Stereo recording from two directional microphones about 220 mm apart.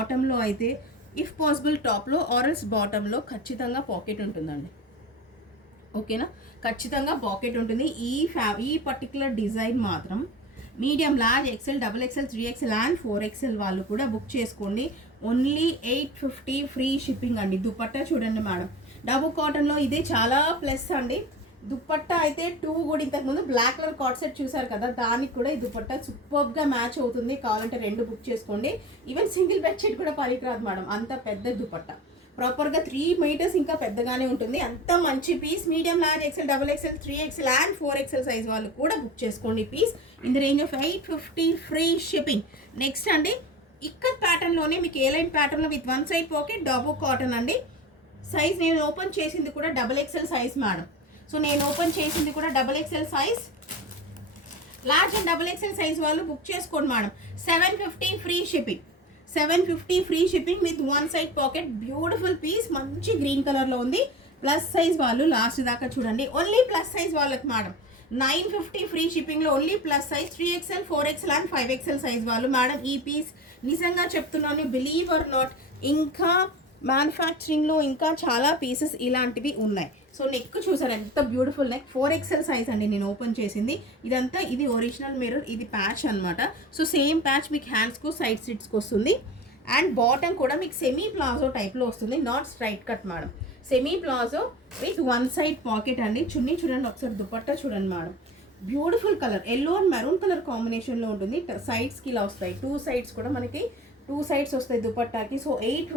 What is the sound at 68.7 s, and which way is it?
A woman's voice, 35° left (ahead or behind).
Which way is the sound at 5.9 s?
40° left (ahead or behind).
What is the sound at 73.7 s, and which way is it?
A woman's voice, 45° left (ahead or behind).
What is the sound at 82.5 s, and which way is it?
A woman's voice, 25° left (ahead or behind).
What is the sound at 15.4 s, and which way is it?
A woman's voice, 35° left (ahead or behind).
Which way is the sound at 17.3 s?
30° left (ahead or behind).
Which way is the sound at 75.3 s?
40° left (ahead or behind).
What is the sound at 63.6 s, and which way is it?
A woman's voice, 30° left (ahead or behind).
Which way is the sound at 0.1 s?
40° left (ahead or behind).